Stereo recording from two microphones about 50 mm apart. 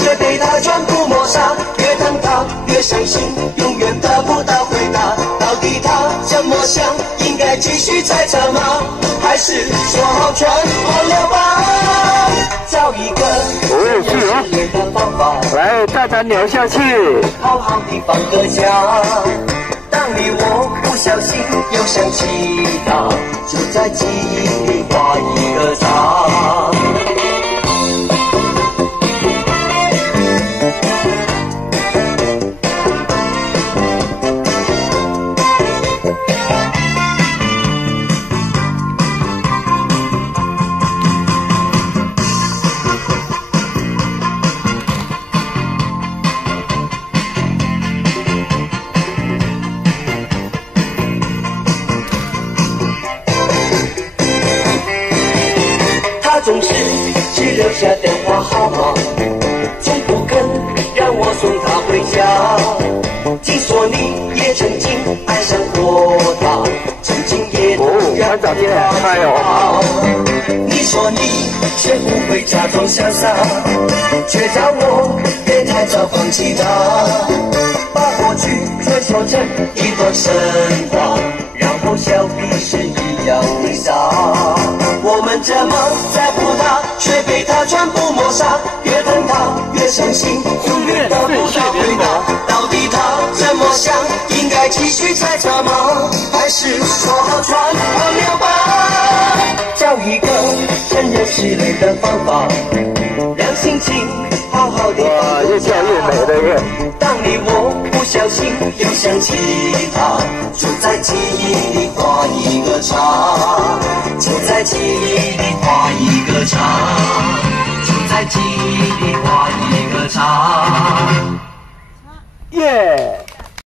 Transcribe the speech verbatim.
却被他全部抹杀。越疼他越伤心，永远得不到回答。到底他怎么想？应该继续猜测吗？还是说好全忘了吧？找一个有实验的方法，来大胆聊下去，好好的放个假。当你我不小心又想起他，就在记忆里画一个叉。总是只留下电话号码，从不肯让我送她回家。听说你也曾经爱上过他，曾经也让他跑。你说你学不会假装潇洒，却叫我别太早放弃他。把过去传说成一段神话，然后笑彼是一样的傻。我们怎么在乎他，却被他全部抹杀。越疼他越伤心，永远得不到回答。到底他怎么想？应该继续猜测吗？还是说好全忘了吧？找一个承认失恋的方法，让心情好好的放个假。当你我不小心又想起他，就在记忆里画一个叉，就在记忆里画一个叉，就在记忆里画一个叉。耶、yeah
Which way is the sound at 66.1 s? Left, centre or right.
Left.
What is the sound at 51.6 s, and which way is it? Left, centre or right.
Music, left.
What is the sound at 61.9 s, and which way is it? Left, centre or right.
Music, left.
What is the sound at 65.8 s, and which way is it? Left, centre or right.
Music, left.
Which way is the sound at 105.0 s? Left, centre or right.
Left.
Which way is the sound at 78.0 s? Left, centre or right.
Left.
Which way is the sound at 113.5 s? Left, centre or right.
Left.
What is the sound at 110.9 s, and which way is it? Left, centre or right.
Music, left.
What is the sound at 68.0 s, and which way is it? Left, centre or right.
Music, left.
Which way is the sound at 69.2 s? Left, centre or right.
Centre.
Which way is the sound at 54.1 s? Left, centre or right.
Left.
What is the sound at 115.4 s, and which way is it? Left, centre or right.
Music, centre.